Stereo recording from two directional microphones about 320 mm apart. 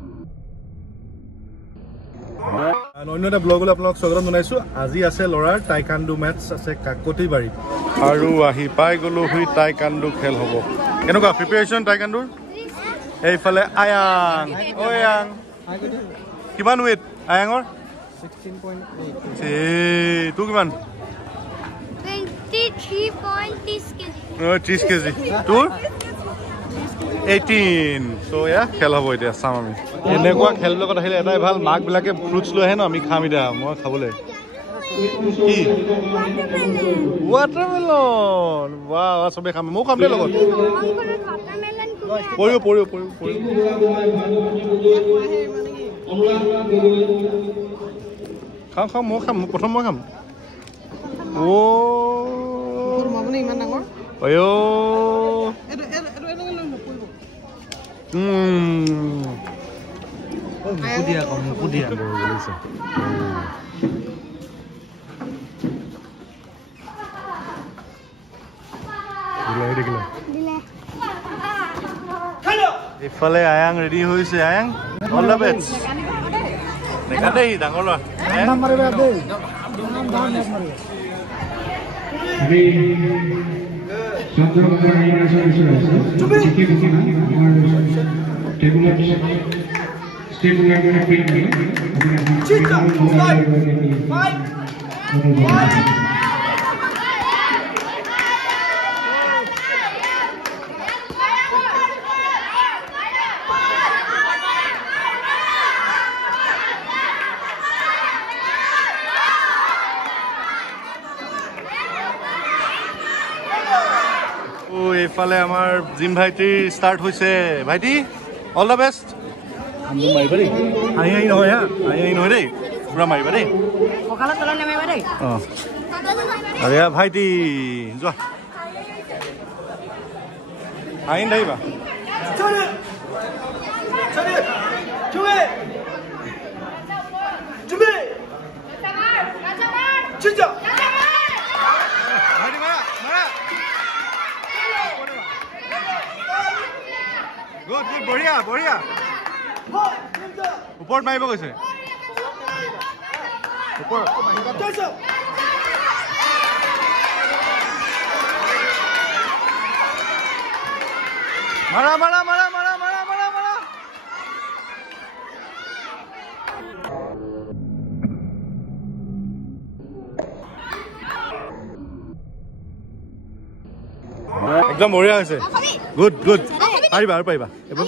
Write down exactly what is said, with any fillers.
অন্য এটা ব্লগলৈ আপোনাক স্বাগতম জনাইছো। আজি আছে লৰাৰ টাইকাণ্ডো মেটছ আছে কাকতিবাৰী আৰু আহি পাই গলো হুই টাইকাণ্ডো খেল হ'ব। কেনেকুৱা প্ৰিপাৰেশ্যন টাইকাণ্ডোৰ? এইফালে আয়াং ও আয়াং কিমান ৱেট আয়াঙৰ? ষোল্ল পইণ্ট আঠ। এ তু কিমান? তেইছ পইণ্ট ত্ৰিছ কেজি। ও ত্ৰিছ কেজি। তোৰ eighteen। সো ইয়া খেল হ'ব এতিয়া চাম আমি। এনেকুৱা খেলবিলাকত আহিলে এটাই ভাল, মাকবিলাকে ফ্ৰুটছ লৈ আহে ন, আমি খাম এতিয়া। মই খাবলৈ কি ৱাটাৰমেলন। বাহ চবেই খাম, ময়ো খাম দেই লগত। পৰিব পৰিব পৰিব পৰিব। খাওঁ খাওঁ মই খাম, প্ৰথম মই খাম। অ' ইমান ডাঙৰ অ' দিয়া কম মোকো দিয়া বুজিছে। ইফালে আয়াং ৰেডি হৈছে। আয়াং অল দ্য বেষ্ট। দেখা দেই ডাঙৰ ল'ৰা এইফালে আমাৰ জিম ভাইটি ষ্টাৰ্ট হৈছে। ভাইটি অল দ্য বেষ্ট। মাৰিবা দেই, হাঁহি হাঁহি নহয় হা, হাঁহি হাঁহি নহয় দেই, পুৰা মাৰিবা দেই। অঁ আৰে ভাইটি যোৱা, হাঁহি নাহিবা। গুড গুড বঢ়িয়া বঢ়িয়া। ওপৰত মাৰিব গৈছে, ওপৰত মাৰা মাৰা মাৰা মাৰা মাৰা মাৰা মাৰা। একদম বঢ়িয়া হৈছে। গুড গুড পাৰিবা আৰু পাৰিবা।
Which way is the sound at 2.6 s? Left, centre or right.
Centre.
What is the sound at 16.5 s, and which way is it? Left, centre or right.
A man's voice, centre.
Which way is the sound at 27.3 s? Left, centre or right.
Centre.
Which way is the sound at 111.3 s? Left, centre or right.
Centre.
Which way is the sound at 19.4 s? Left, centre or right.
Centre.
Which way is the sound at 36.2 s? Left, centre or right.
Centre.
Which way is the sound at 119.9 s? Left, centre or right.
Centre.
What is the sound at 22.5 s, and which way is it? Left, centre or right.
Speech, centre.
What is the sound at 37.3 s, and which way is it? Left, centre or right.
Speech, centre.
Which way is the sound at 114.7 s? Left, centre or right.
Centre.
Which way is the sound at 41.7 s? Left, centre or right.
Centre.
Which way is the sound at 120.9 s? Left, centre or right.
Centre.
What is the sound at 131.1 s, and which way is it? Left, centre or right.
A man's voice, centre.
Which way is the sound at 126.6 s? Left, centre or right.
Centre.